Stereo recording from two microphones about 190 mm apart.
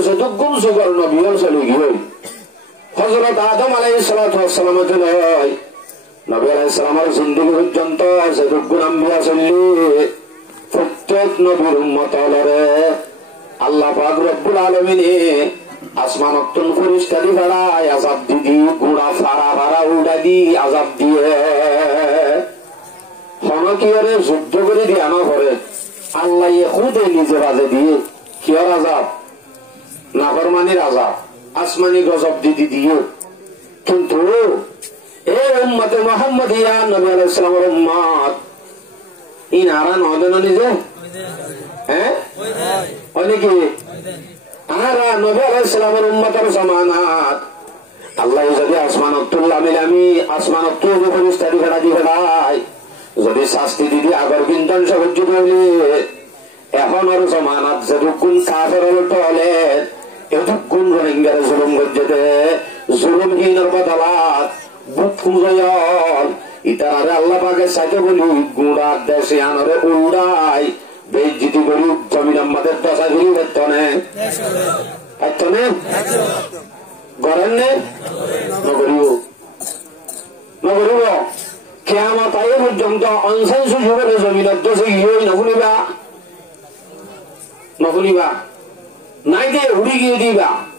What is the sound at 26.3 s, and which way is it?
A man's voice, 35° left (ahead or behind).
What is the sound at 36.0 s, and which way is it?
A man's voice, 40° left (ahead or behind).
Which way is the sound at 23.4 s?
40° left (ahead or behind).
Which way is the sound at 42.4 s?
70° left (ahead or behind).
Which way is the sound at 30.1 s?
40° left (ahead or behind).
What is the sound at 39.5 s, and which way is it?
A man's voice, 40° left (ahead or behind).